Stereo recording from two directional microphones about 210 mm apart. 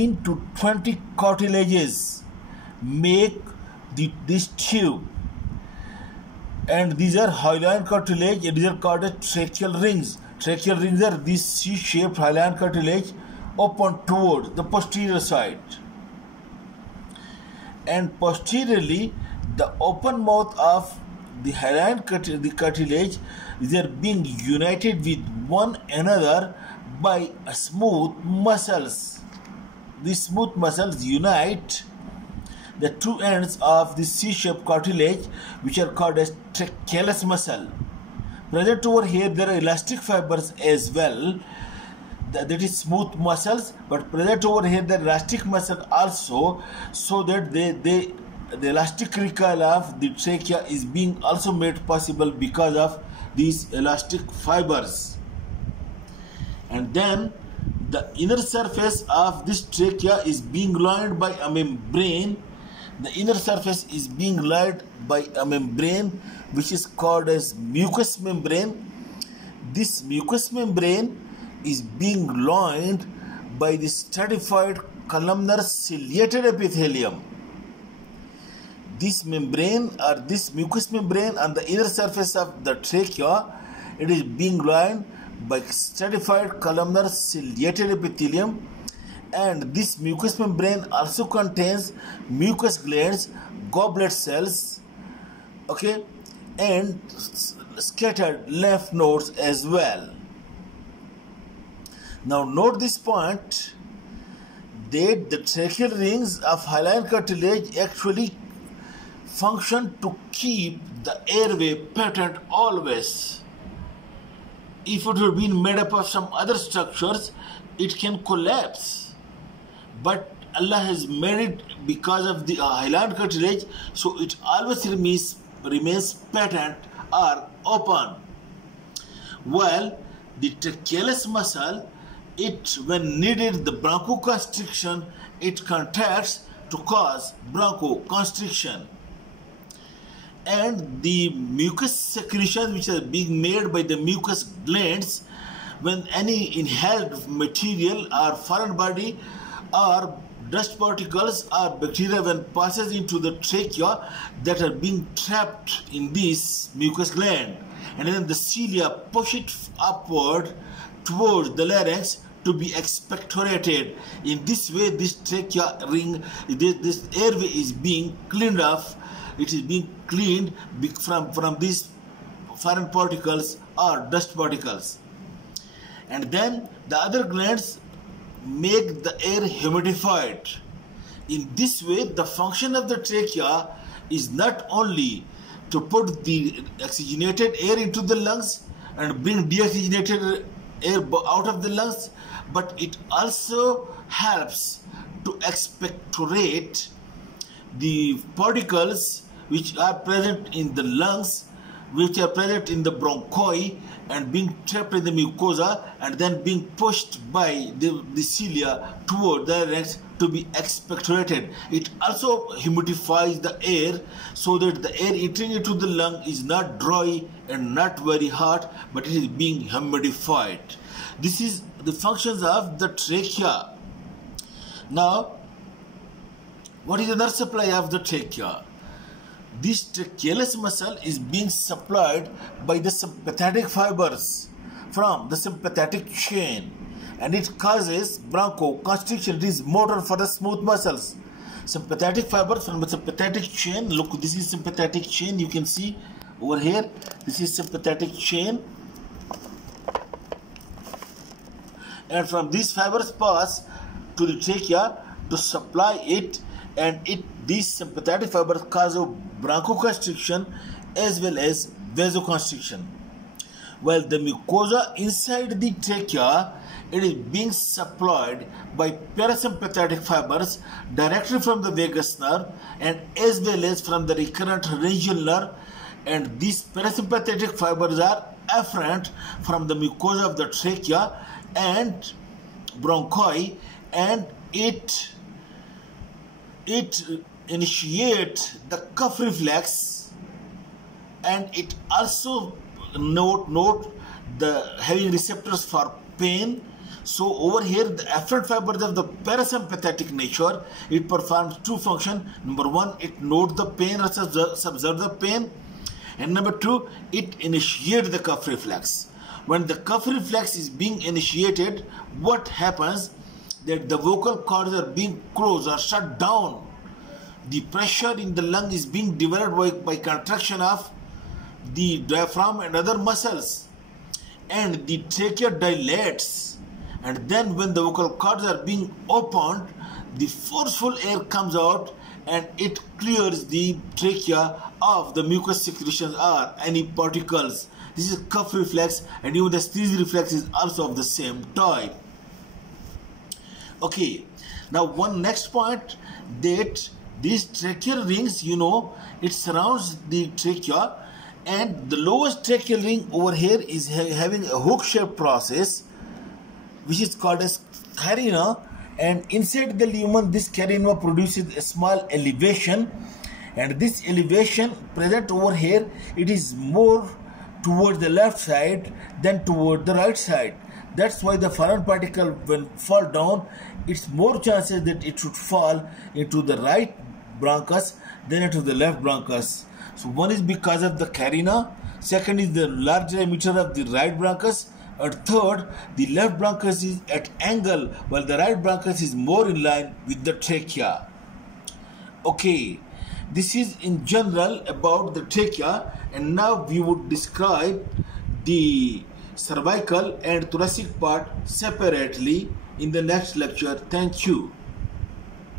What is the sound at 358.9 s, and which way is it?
Speech, 55° left (ahead or behind).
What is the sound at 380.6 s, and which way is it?
Speech, 55° left (ahead or behind).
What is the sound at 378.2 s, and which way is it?
A man's voice, 50° left (ahead or behind).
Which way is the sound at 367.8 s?
60° left (ahead or behind).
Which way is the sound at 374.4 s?
55° left (ahead or behind).